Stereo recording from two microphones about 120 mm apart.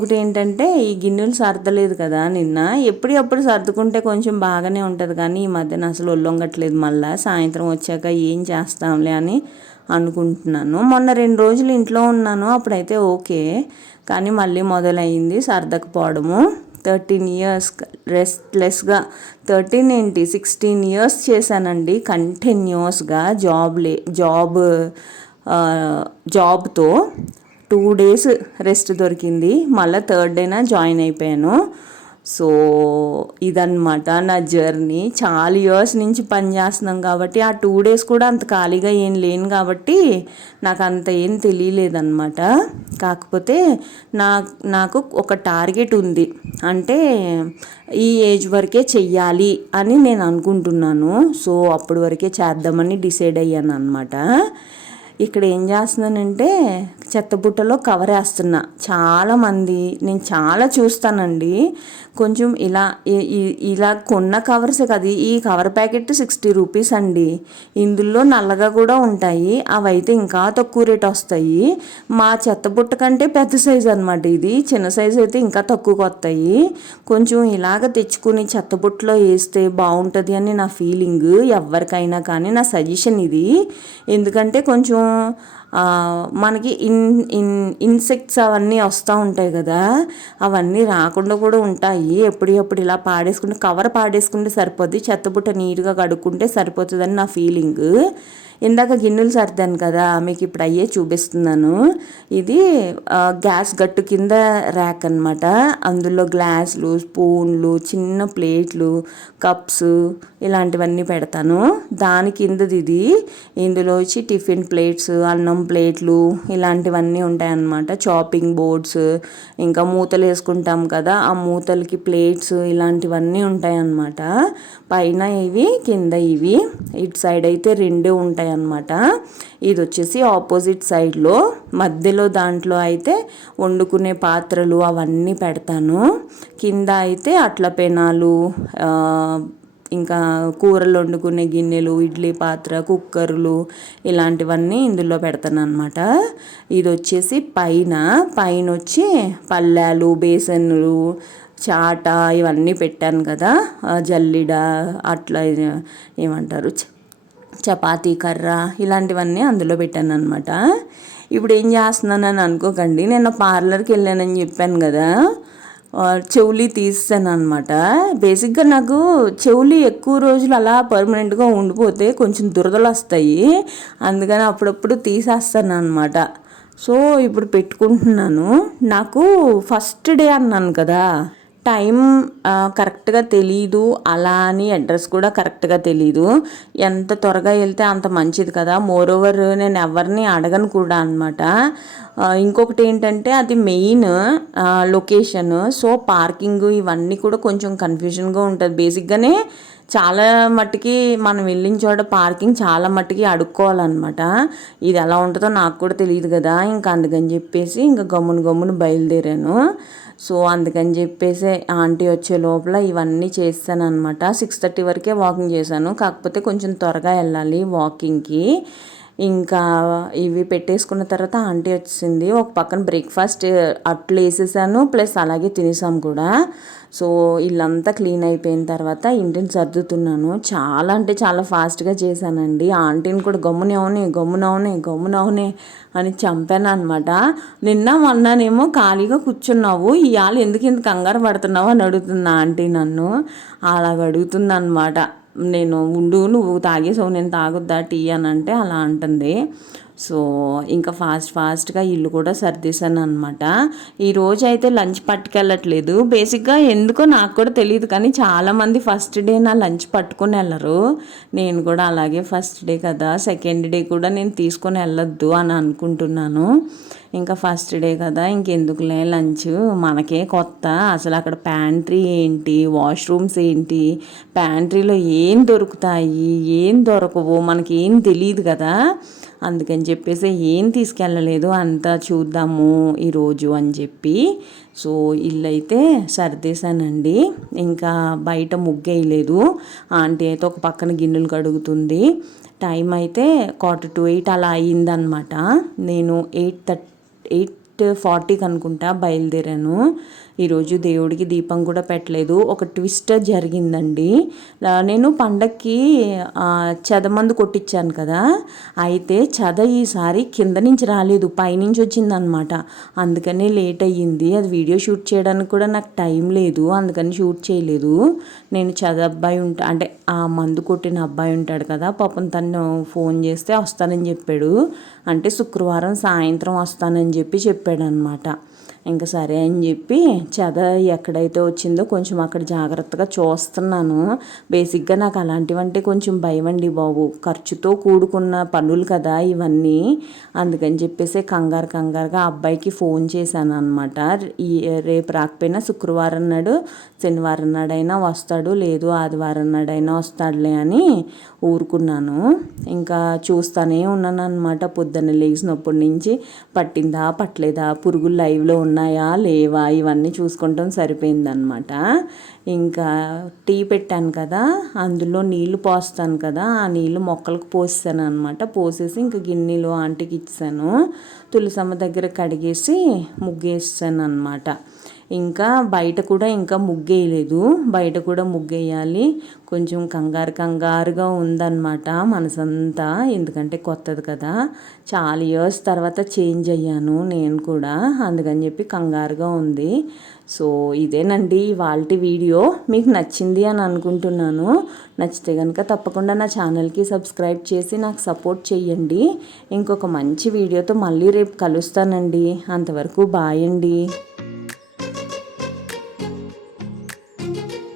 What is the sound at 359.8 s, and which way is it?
A woman's voice, 45° right (ahead or behind).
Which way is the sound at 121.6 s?
35° right (ahead or behind).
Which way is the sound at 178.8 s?
45° right (ahead or behind).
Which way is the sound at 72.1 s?
40° right (ahead or behind).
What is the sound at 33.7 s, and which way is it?
A woman's voice, 30° right (ahead or behind).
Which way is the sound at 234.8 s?
45° right (ahead or behind).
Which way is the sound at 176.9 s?
40° right (ahead or behind).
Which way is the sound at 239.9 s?
50° right (ahead or behind).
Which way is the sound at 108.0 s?
25° right (ahead or behind).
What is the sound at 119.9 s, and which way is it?
A woman's voice, 40° right (ahead or behind).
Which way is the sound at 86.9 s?
25° right (ahead or behind).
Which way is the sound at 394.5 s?
45° right (ahead or behind).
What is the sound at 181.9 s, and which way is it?
Speech, 25° right (ahead or behind).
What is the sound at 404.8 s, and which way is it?
Music, centre (ahead or behind).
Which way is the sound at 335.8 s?
45° right (ahead or behind).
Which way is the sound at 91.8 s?
45° right (ahead or behind).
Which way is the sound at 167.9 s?
40° right (ahead or behind).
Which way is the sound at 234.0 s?
45° right (ahead or behind).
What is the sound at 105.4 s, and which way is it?
A woman's voice, 40° right (ahead or behind).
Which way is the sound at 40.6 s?
35° right (ahead or behind).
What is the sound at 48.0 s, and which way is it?
A woman's voice, 45° right (ahead or behind).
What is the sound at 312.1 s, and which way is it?
A woman's voice, 50° right (ahead or behind).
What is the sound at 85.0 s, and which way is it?
Speech, 20° right (ahead or behind).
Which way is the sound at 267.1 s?
55° right (ahead or behind).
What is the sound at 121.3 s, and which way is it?
Speech, 25° right (ahead or behind).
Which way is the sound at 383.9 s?
45° right (ahead or behind).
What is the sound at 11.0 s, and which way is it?
A woman's voice, 40° right (ahead or behind).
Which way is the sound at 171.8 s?
35° right (ahead or behind).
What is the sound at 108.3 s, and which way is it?
A woman's voice, 40° right (ahead or behind).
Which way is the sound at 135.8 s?
25° right (ahead or behind).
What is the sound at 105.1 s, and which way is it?
Speech, 25° right (ahead or behind).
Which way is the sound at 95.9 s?
45° right (ahead or behind).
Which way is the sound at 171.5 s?
20° right (ahead or behind).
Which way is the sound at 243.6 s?
60° right (ahead or behind).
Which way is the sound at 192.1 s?
45° right (ahead or behind).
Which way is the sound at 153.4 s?
40° right (ahead or behind).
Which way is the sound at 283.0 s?
60° right (ahead or behind).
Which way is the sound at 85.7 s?
40° right (ahead or behind).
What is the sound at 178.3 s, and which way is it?
Speech, 25° right (ahead or behind).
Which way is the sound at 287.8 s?
55° right (ahead or behind).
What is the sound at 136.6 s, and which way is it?
A woman's voice, 35° right (ahead or behind).